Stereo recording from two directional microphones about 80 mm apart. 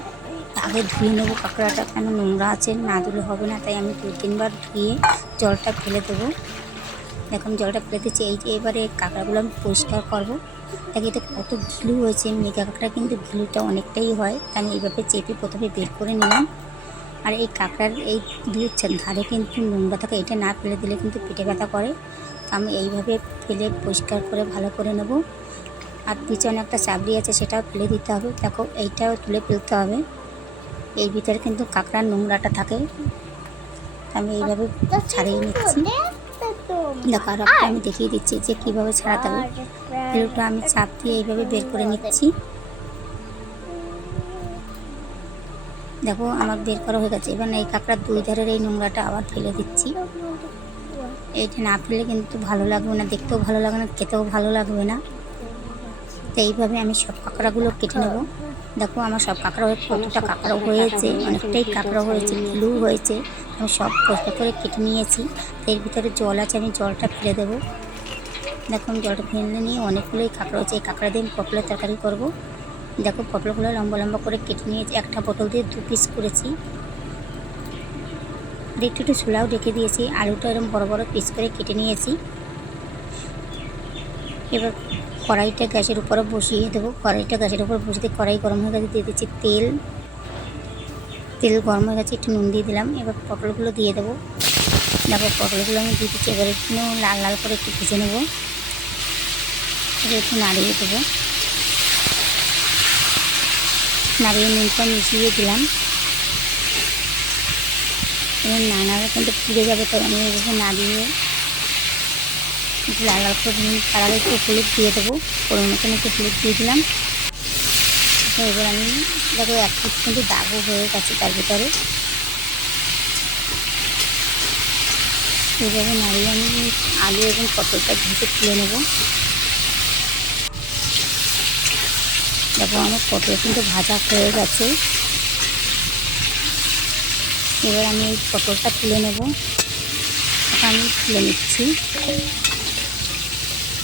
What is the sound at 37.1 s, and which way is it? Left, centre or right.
Speech, right.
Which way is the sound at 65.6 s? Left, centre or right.
Right.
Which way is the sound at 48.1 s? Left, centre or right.
Right.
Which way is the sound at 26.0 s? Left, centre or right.
Right.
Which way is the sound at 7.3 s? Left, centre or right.
Right.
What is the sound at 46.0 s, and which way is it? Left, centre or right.
A woman's voice, right.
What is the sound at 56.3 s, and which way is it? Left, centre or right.
A woman's voice, right.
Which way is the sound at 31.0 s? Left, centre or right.
Right.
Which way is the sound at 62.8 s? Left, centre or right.
Right.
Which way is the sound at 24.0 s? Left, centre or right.
Right.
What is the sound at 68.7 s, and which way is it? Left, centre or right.
A woman's voice, right.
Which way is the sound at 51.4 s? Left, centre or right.
Right.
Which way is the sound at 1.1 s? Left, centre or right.
Right.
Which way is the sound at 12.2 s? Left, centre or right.
Right.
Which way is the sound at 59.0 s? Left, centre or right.
Right.